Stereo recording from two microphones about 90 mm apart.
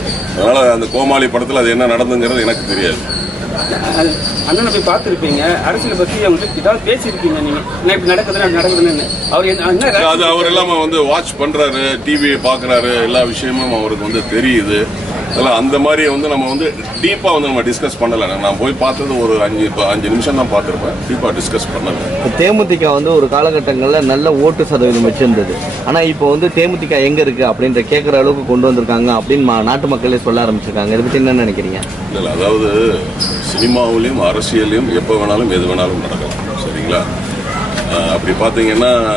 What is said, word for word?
அதனால் அந்த கோமாளி படத்தில் அது என்ன நடந்துங்கிறது எனக்கு தெரியாது. அண்ணனை போய் பார்த்துருப்பீங்க, அரசியலை பற்றி அவங்களுக்கு ஏதாவது பேசியிருக்கீங்க நீங்கள், என்ன இப்படி நடக்குதுன்னு அப்படி நடக்குதுன்னு. அவர் என்ன அது அவர் எல்லாமே வந்து வாட்ச் பண்ணுறாரு, டிவியை பார்க்குறாரு, எல்லா விஷயமும் அவருக்கு வந்து தெரியுது. அதெல்லாம் அந்த மாதிரி வந்து நம்ம வந்து டீப்பாக வந்து நம்ம டிஸ்கஸ் பண்ணலை. நான் போய் பார்த்தது ஒரு அஞ்சு அஞ்சு நிமிஷம் தான் பார்த்துருப்பேன், டீப்பாக டிஸ்கஸ் பண்ணலை. இப்போ தேமுதிக வந்து ஒரு காலகட்டங்களில் நல்ல ஓட்டு சதவீதம் வச்சுருந்தது. ஆனால் இப்போ வந்து தேமுதிக எங்கே இருக்குது அப்படின்ற கேட்குற அளவுக்கு கொண்டு வந்திருக்காங்க அப்படின்னு நாட்டு மக்களே சொல்ல ஆரம்பிச்சிருக்காங்க. இதை பற்றி என்ன நினைக்கிறீங்க? இல்லை, அதாவது சினிமாவிலையும் அரசியலையும் எப்போ வேணாலும் எது வேணாலும் நடக்கலாம், சரிங்களா? அப்படி பார்த்தீங்கன்னா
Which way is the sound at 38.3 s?
5° right (ahead or behind).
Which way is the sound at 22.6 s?
35° right (ahead or behind).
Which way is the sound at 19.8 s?
Centre (ahead or behind).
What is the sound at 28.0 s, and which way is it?
Speech, 30° right (ahead or behind).